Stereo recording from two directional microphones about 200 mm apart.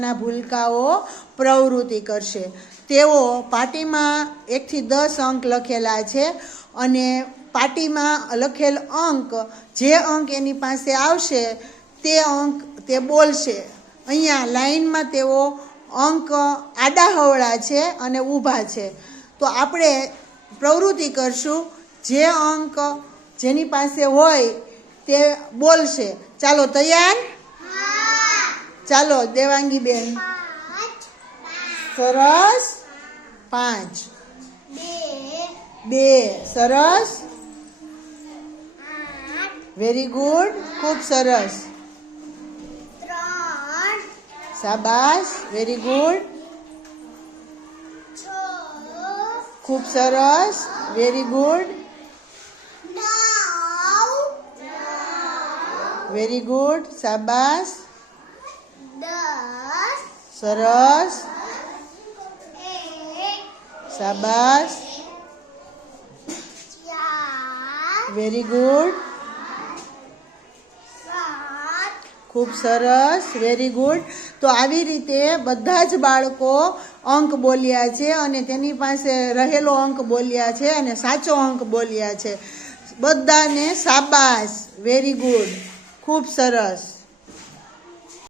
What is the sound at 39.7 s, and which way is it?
A woman's voice, 5° left (ahead or behind).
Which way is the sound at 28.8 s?
Centre (ahead or behind).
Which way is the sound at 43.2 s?
15° left (ahead or behind).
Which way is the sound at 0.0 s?
5° left (ahead or behind).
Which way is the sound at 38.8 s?
20° left (ahead or behind).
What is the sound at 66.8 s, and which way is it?
Child singing, 20° left (ahead or behind).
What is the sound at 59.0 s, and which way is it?
Child singing, 15° left (ahead or behind).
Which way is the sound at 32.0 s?
10° left (ahead or behind).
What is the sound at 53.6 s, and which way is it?
Babbling, 20° left (ahead or behind).